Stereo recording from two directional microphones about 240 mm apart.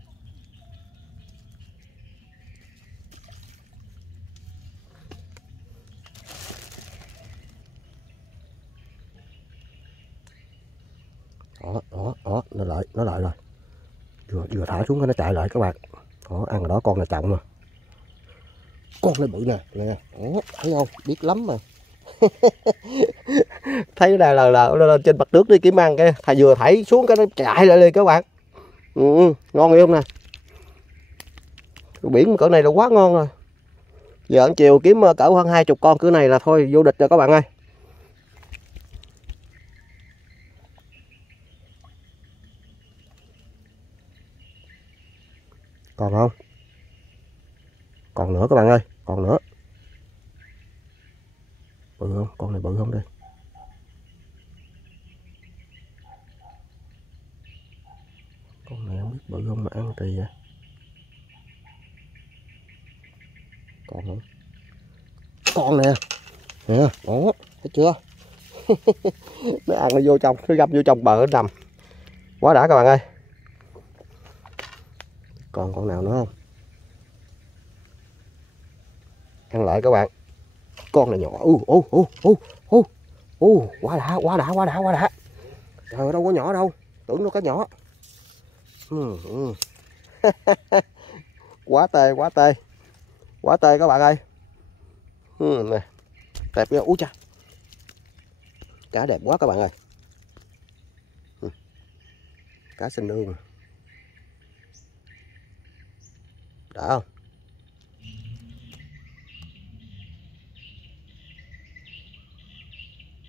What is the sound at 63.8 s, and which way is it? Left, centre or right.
Speech, centre.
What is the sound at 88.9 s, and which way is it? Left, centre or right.
Speech, centre.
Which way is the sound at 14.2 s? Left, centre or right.
Centre.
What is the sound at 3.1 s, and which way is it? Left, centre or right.
Trickle, right.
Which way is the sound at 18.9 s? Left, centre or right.
Right.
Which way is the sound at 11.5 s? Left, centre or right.
Right.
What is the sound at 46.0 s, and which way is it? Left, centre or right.
Speech, centre.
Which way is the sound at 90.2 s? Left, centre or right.
Centre.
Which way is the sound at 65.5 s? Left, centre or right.
Right.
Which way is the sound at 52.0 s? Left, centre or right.
Centre.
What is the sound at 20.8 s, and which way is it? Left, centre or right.
Speech, centre.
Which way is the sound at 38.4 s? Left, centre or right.
Left.